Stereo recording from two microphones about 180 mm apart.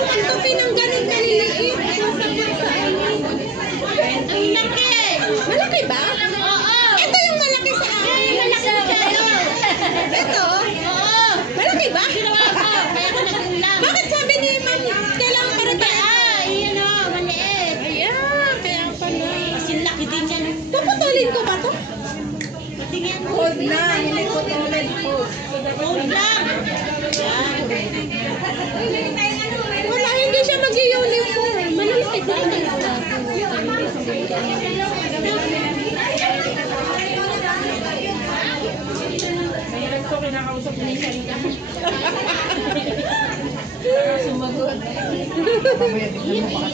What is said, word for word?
Ito pinanggaling kanina eh. Ang laki. Malaki ba? Oo. Ito yung malaki sa akin. Malaki sa'yo. Ito? Oo. Malaki ba? Ginawa ko. Kaya ko nagulang. Bakit sabi ni Ma'am, kailangan para tayo? Ah, iyan o. Maliit. Ayan. Kaya pala. Kasi laki din yan. Puputulin ko ba ito? Hold na. Hindi putulin ko. Hold lang. Yan. Wala, hindi siya mag-uniform. Maliit ba? Mayroon ko kinakausap na isa rin. Sumagot.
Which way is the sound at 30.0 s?
25° left (ahead or behind).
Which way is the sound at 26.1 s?
45° left (ahead or behind).